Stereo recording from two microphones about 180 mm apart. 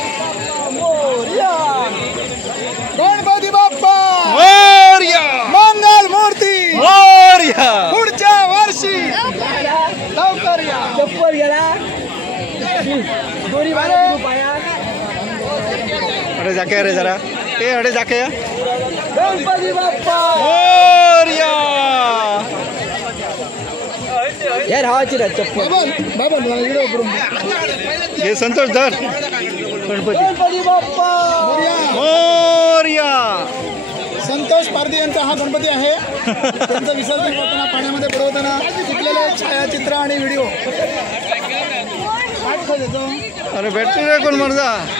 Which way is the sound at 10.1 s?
15° left (ahead or behind).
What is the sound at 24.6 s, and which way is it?
Speech, 25° left (ahead or behind).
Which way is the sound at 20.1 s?
15° right (ahead or behind).